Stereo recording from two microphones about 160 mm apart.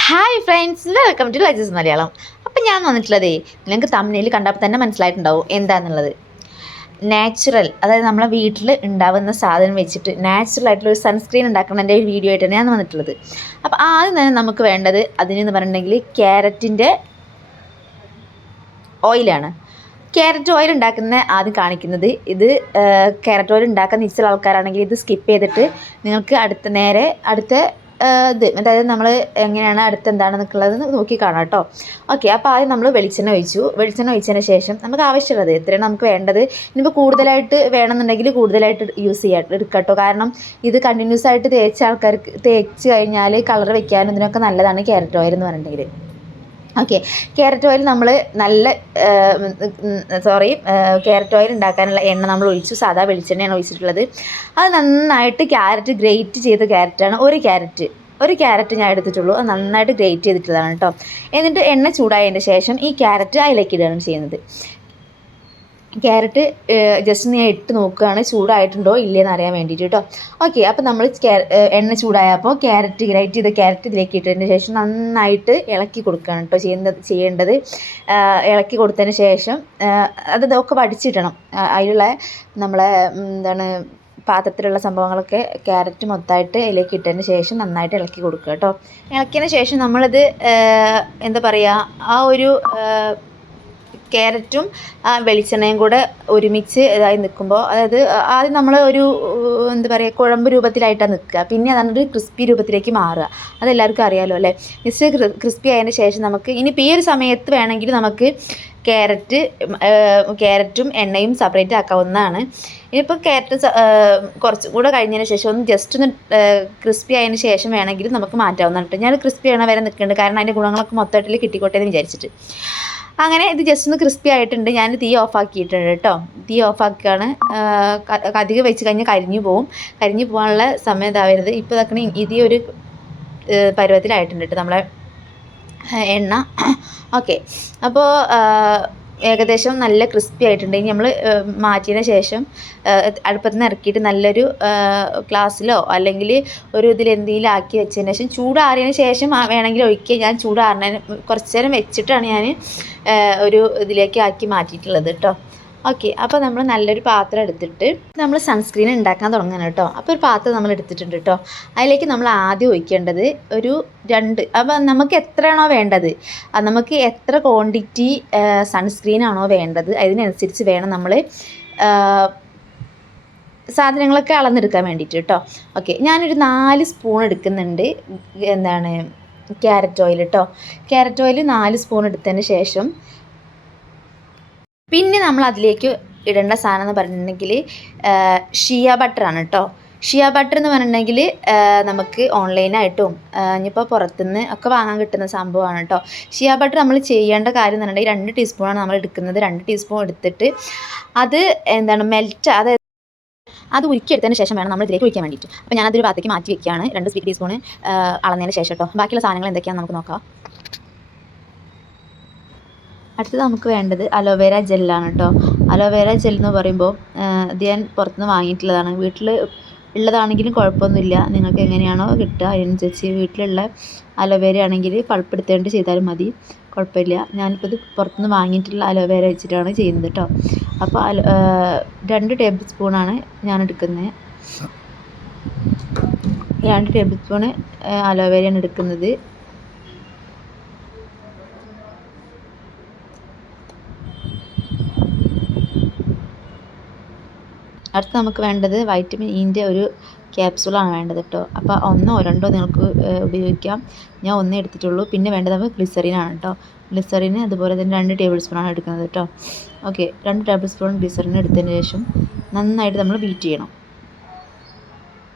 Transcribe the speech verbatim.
Hi friends, welcome to laissez Malayalam. അപ്പം ഞാൻ വന്നിട്ടുള്ളതേ നിങ്ങൾക്ക് തമ്മിൽ കണ്ടപ്പോൾ തന്നെ മനസ്സിലായിട്ടുണ്ടാവും എന്താണെന്നുള്ളത്. നാച്ചുറൽ, അതായത് നമ്മളെ വീട്ടിൽ ഉണ്ടാകുന്ന സാധനം വെച്ചിട്ട് നാച്ചുറൽ ആയിട്ടുള്ളൊരു സൺസ്ക്രീൻ ഉണ്ടാക്കുന്നതിൻ്റെ ഒരു വീഡിയോ ആയിട്ടാണ് ഞാൻ വന്നിട്ടുള്ളത്. അപ്പോൾ ആദ്യം തന്നെ നമുക്ക് വേണ്ടത് അതിനെന്ന് പറഞ്ഞിട്ടുണ്ടെങ്കിൽ ക്യാരറ്റിൻ്റെ ഓയിലാണ്. ക്യാരറ്റ് ഓയിൽ ഉണ്ടാക്കുന്ന ആദ്യം കാണിക്കുന്നത്. ഇത് ക്യാരറ്റ് ഓയിൽ ഉണ്ടാക്കുന്ന ഇച്ചിരി ആൾക്കാരാണെങ്കിൽ ഇത് സ്കിപ്പ് ചെയ്തിട്ട് നിങ്ങൾക്ക് അടുത്ത നേരെ അടുത്ത ഇത് അതായത് നമ്മൾ എങ്ങനെയാണ് അടുത്ത് എന്താണെന്നൊക്കെയുള്ളത് നോക്കി കാണാം കേട്ടോ. ഓക്കെ, അപ്പോൾ ആദ്യം നമ്മൾ വെളിച്ചെണ്ണ ഒഴിച്ചു. വെളിച്ചെണ്ണ ഒഴിച്ചതിന് ശേഷം നമുക്ക് ആവശ്യമുള്ളത് എത്രയാണ് നമുക്ക് വേണ്ടത്. ഇനിയിപ്പോൾ കൂടുതലായിട്ട് വേണമെന്നുണ്ടെങ്കിൽ കൂടുതലായിട്ട് യൂസ് ചെയ്യാം എടുക്കാം കേട്ടോ. കാരണം ഇത് കണ്ടിന്യൂസ് ആയിട്ട് തേച്ച ആൾക്കാർക്ക് തേച്ച് കഴിഞ്ഞാൽ കളർ വെക്കാനും ഇതിനൊക്കെ നല്ലതാണ് ക്യാരറ്റ് ഓയിൽ എന്ന് പറഞ്ഞിട്ടുണ്ടെങ്കിൽ. ഓക്കെ, ക്യാരറ്റ് ഓയിൽ നമ്മൾ നല്ല സോറി ക്യാരറ്റ് ഓയിൽ ഉണ്ടാക്കാനുള്ള എണ്ണ നമ്മൾ ഒഴിച്ചു. സാധാ വെളിച്ചെണ്ണയാണ് ഒഴിച്ചിട്ടുള്ളത്. അത് നന്നായിട്ട് ക്യാരറ്റ് ഗ്രേറ്റ് ചെയ്ത ക്യാരറ്റാണ്. ഒരു ക്യാരറ്റ് ഒരു ക്യാരറ്റ് ഞാൻ എടുത്തിട്ടുള്ളൂ. അത് നന്നായിട്ട് ഗ്രേറ്റ് ചെയ്തിട്ടുള്ളതാണ് കേട്ടോ. എന്നിട്ട് എണ്ണ ചൂടായതിൻ്റെ ശേഷം ഈ ക്യാരറ്റ് അതിലേക്ക് ഇടുകയാണ് ചെയ്യുന്നത്. ക്യാരറ്റ് ജസ്റ്റ് ഞാൻ ഇട്ട് നോക്കുകയാണ് ചൂടായിട്ടുണ്ടോ ഇല്ലയെന്ന് അറിയാൻ വേണ്ടിയിട്ട് കേട്ടോ. ഓക്കെ, അപ്പോൾ നമ്മൾ എണ്ണ ചൂടായപ്പോൾ ക്യാരറ്റ് ഗ്രേറ്റ് ചെയ്ത ക്യാരറ്റ് ഇതിലേക്ക് ഇട്ടതിന് ശേഷം നന്നായിട്ട് ഇളക്കി കൊടുക്കുകയാണ് കേട്ടോ ചെയ്യുന്നത് ചെയ്യേണ്ടത് ഇളക്കി കൊടുത്തതിന് ശേഷം അത് ഇതൊക്കെ വടിച്ചിടണം. അതിലുള്ള നമ്മളെ എന്താണ് പാത്രത്തിലുള്ള സംഭവങ്ങളൊക്കെ ക്യാരറ്റ് മൊത്തമായിട്ട് അതിലേക്ക് ഇട്ടതിന് ശേഷം നന്നായിട്ട് ഇളക്കി കൊടുക്കുക കേട്ടോ. ഇളക്കിയതിന് ശേഷം നമ്മളത് എന്താ പറയുക, ആ ഒരു ക്യാരറ്റും ആ വെളിച്ചെണ്ണയും കൂടെ ഒരുമിച്ച് ഇതായി നിൽക്കുമ്പോൾ, അതായത് ആദ്യം നമ്മൾ ഒരു എന്താ പറയുക കുഴമ്പ് രൂപത്തിലായിട്ടാണ് നിൽക്കുക. പിന്നെ അതൊരു ക്രിസ്പി രൂപത്തിലേക്ക് മാറുക. അതെല്ലാവർക്കും അറിയാമല്ലോ അല്ലേ. ജസ്റ്റ് ക്രിസ്പി ആയതിന് ശേഷം നമുക്ക് ഇനിയിപ്പോൾ ഈ ഒരു സമയത്ത് വേണമെങ്കിൽ നമുക്ക് ക്യാരറ്റ് ക്യാരറ്റും എണ്ണയും സെപ്പറേറ്റ് ആക്കാവുന്നതാണ്. ഇനിയിപ്പോൾ ക്യാരറ്റ് കുറച്ചും കൂടെ കഴിഞ്ഞതിന് ശേഷം ഒന്ന് ജസ്റ്റ് ഒന്ന് ക്രിസ്പി ആയതിന് ശേഷം വേണമെങ്കിൽ നമുക്ക് മാറ്റാവുന്നതാണ് കേട്ടോ. ഞാൻ ക്രിസ്പി ആണ വരെ നിൽക്കുന്നുണ്ട്, കാരണം അതിൻ്റെ ഗുണങ്ങളൊക്കെ മൊത്തമായിട്ട് കിട്ടിക്കോട്ടെ എന്ന് വിചാരിച്ചിട്ട്. അങ്ങനെ ഇത് ജസ്റ്റ് ഒന്ന് ക്രിസ്പി ആയിട്ടുണ്ട്. ഞാൻ തീ ഓഫാക്കിയിട്ടുണ്ട് കേട്ടോ. തീ ഓഫാക്കുകയാണ്. അധികം വെച്ച് കഴിഞ്ഞാൽ കരിഞ്ഞു പോവും. കരിഞ്ഞു പോകാനുള്ള സമയം ഇതാവരുത്. ഇപ്പോൾ ഇതൊക്കെ ഇതേ ഒരു പരുവത്തിലായിട്ടുണ്ട് കേട്ടോ നമ്മളെ എണ്ണ. ഓക്കെ, അപ്പോൾ ഏകദേശം നല്ല ക്രിസ്പി ആയിട്ടുണ്ട്. ഇനി നമ്മൾ മാറ്റിയതിന് ശേഷം അടുപ്പത്ത് നിന്ന് ഇറക്കിയിട്ട് നല്ലൊരു ഗ്ലാസ്സിലോ അല്ലെങ്കിൽ ഒരു ഇതിൽ എന്തെങ്കിലും ആക്കി വെച്ചതിന് ശേഷം ചൂടാറിയതിന് ശേഷം വേണമെങ്കിൽ ഒഴിക്കുക. ഞാൻ ചൂടാറിന് കുറച്ച് നേരം വെച്ചിട്ടാണ് ഞാൻ ഒരു ഇതിലേക്ക് ആക്കി മാറ്റിയിട്ടുള്ളത് കേട്ടോ. ഓക്കെ, അപ്പോൾ നമ്മൾ നല്ലൊരു പാത്രം എടുത്തിട്ട് നമ്മൾ സൺസ്ക്രീൻ ഉണ്ടാക്കാൻ തുടങ്ങണം കേട്ടോ. അപ്പോൾ ഒരു പാത്രം നമ്മൾ എടുത്തിട്ടുണ്ട് കേട്ടോ. അതിലേക്ക് നമ്മൾ ആദ്യം ഒഴിക്കേണ്ടത് ഒരു രണ്ട്, അപ്പോൾ നമുക്ക് എത്രയാണോ വേണ്ടത്, നമുക്ക് എത്ര ക്വാണ്ടിറ്റി സൺസ്ക്രീൻ ആണോ വേണ്ടത് അതിനനുസരിച്ച് വേണം നമ്മൾ സാധനങ്ങളൊക്കെ അളന്നെടുക്കാൻ വേണ്ടിയിട്ട് കേട്ടോ. ഓക്കെ, ഞാനൊരു നാല് സ്പൂൺ എടുക്കുന്നുണ്ട് എന്താണ് ക്യാരറ്റ് ഓയിൽ കേട്ടോ. ക്യാരറ്റ് ഓയിൽ നാല് സ്പൂൺ എടുത്തതിന് ശേഷം പിന്നെ നമ്മൾ അതിലേക്ക് ഇടേണ്ട സാധനം എന്ന് പറഞ്ഞിട്ടുണ്ടെങ്കിൽ ഷിയ ബട്ടറാണ് കേട്ടോ. ഷിയ ബട്ടർ എന്ന് പറഞ്ഞിട്ടുണ്ടെങ്കിൽ നമുക്ക് ഓൺലൈനായിട്ടും ഇനിയിപ്പോൾ പുറത്തുനിന്ന് ഒക്കെ വാങ്ങാൻ കിട്ടുന്ന സംഭവമാണ് കേട്ടോ. ഷിയ ബട്ടർ നമ്മൾ ചെയ്യേണ്ട കാര്യം എന്ന് പറഞ്ഞിട്ടുണ്ടെങ്കിൽ രണ്ട് ടീസ്പൂണാണ് നമ്മൾ എടുക്കുന്നത്. രണ്ട് ടീസ്പൂൺ എടുത്തിട്ട് അത് എന്താണ് മെൽറ്റ്, അതായത് അത് ഉരുക്കിയെടുത്തതിന് ശേഷം വേണം നമ്മൾ ഇതിലേക്ക് ഒഴിക്കാൻ വേണ്ടിയിട്ട്. അപ്പോൾ ഞാനതൊരു ഭാഗത്തേക്ക് മാറ്റി വെക്കുകയാണ്. രണ്ട് ടീസ്പൂൺ അളന്നതിന് ശേഷം കേട്ടോ. ബാക്കിയുള്ള സാധനങ്ങൾ എന്തൊക്കെയാണെന്ന് നമുക്ക് നോക്കാം. അടുത്തത് നമുക്ക് വേണ്ടത് അലോവേര ജെല്ലാണ് കേട്ടോ. അലോവേര ജെൽ എന്ന് പറയുമ്പോൾ ഇത് ഞാൻ പുറത്തുനിന്ന് വാങ്ങിയിട്ടുള്ളതാണ്. വീട്ടിൽ ഉള്ളതാണെങ്കിലും കുഴപ്പമൊന്നുമില്ല. നിങ്ങൾക്ക് എങ്ങനെയാണോ കിട്ടുക അതിനനുസരിച്ച് വീട്ടിലുള്ള അലോവേര ആണെങ്കിൽ പൾപ്പ് എടുത്തുകൊണ്ട് ചെയ്താലും മതി, കുഴപ്പമില്ല. ഞാനിപ്പോൾ ഇത് പുറത്തുനിന്ന് വാങ്ങിയിട്ടുള്ള അലോവേര വെച്ചിട്ടാണ് ചെയ്യുന്നത് കേട്ടോ. അപ്പോൾ അലോ രണ്ട് ടേബിൾ സ്പൂണാണ് ഞാൻ എടുക്കുന്നത്. രണ്ട് ടേബിൾ സ്പൂണ് അലോവേരയാണ് എടുക്കുന്നത്. അടുത്ത് നമുക്ക് വേണ്ടത് വൈറ്റമിൻ ഇൻ്റെ ഒരു ക്യാപ്സൂളാണ് വേണ്ടത് കേട്ടോ. അപ്പോൾ ഒന്നോ രണ്ടോ നിങ്ങൾക്ക് ഉപയോഗിക്കാം. ഞാൻ ഒന്നേ എടുത്തിട്ടുള്ളൂ. പിന്നെ വേണ്ടത് നമുക്ക് ഗ്ലിസറിനാണ് കേട്ടോ. ഗ്ലിസറിന് അതുപോലെ തന്നെ രണ്ട് ടേബിൾ സ്പൂണാണ് എടുക്കുന്നത് കേട്ടോ. ഓക്കെ, രണ്ട് ടേബിൾ സ്പൂൺ ഗ്ലിസറിന് എടുത്തതിന് ശേഷം നന്നായിട്ട് നമ്മൾ ബീറ്റ് ചെയ്യണം.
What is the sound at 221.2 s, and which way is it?
Speech, 5° right (ahead or behind).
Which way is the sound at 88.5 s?
15° right (ahead or behind).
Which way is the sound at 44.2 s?
20° right (ahead or behind).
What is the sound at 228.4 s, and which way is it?
A woman's voice, 5° right (ahead or behind).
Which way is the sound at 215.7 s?
Centre (ahead or behind).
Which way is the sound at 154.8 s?
5° right (ahead or behind).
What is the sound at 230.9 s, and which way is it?
Speech, 10° right (ahead or behind).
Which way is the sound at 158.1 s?
5° left (ahead or behind).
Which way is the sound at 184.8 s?
5° left (ahead or behind).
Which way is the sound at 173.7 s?
10° right (ahead or behind).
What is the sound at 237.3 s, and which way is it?
Speech, 10° right (ahead or behind).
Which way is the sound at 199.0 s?
Centre (ahead or behind).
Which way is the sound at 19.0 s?
5° right (ahead or behind).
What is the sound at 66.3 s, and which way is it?
A woman's voice, 15° right (ahead or behind).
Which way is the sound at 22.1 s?
15° right (ahead or behind).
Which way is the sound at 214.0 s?
5° left (ahead or behind).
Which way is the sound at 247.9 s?
Centre (ahead or behind).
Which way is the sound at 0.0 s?
Centre (ahead or behind).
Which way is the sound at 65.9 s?
15° right (ahead or behind).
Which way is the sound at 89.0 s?
5° right (ahead or behind).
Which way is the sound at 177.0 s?
10° right (ahead or behind).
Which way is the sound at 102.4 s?
10° right (ahead or behind).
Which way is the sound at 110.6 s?
5° right (ahead or behind).